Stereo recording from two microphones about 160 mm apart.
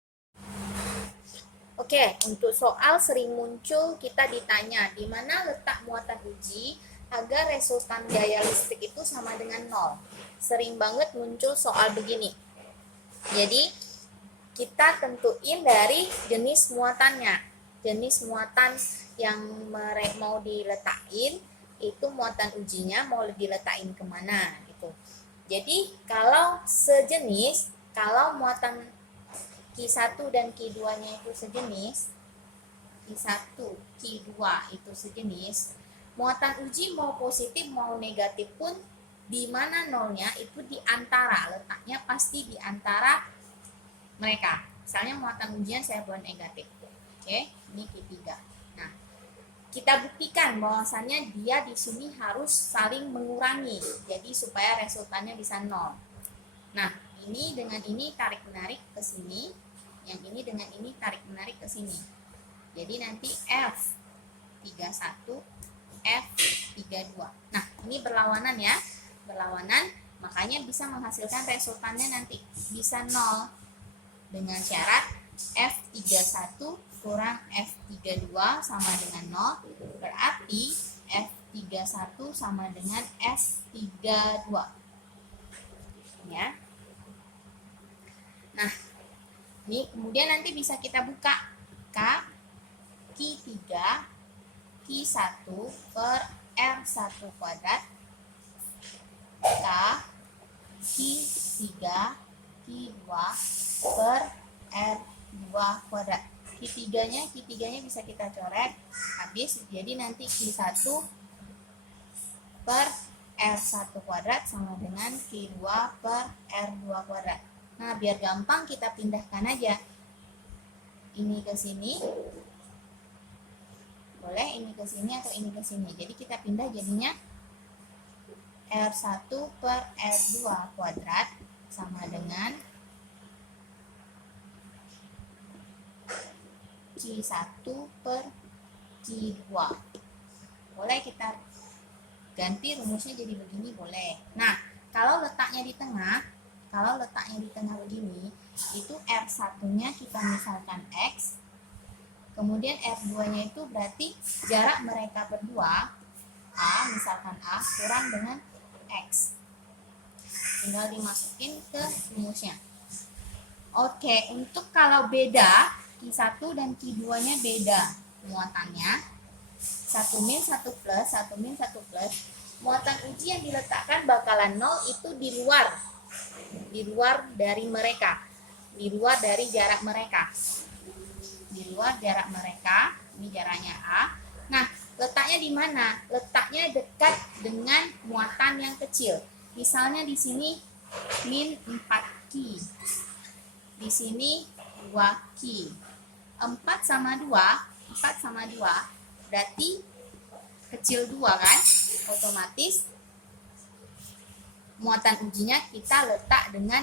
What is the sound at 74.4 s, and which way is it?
A woman's voice, 65° left (ahead or behind).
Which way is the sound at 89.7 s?
65° left (ahead or behind).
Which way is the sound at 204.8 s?
70° left (ahead or behind).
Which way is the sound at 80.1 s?
60° left (ahead or behind).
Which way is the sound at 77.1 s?
65° left (ahead or behind).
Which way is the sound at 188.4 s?
70° left (ahead or behind).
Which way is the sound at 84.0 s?
55° left (ahead or behind).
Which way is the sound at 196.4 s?
70° left (ahead or behind).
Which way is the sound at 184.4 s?
70° left (ahead or behind).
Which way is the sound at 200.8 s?
70° left (ahead or behind).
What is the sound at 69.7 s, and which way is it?
A woman's voice, 70° left (ahead or behind).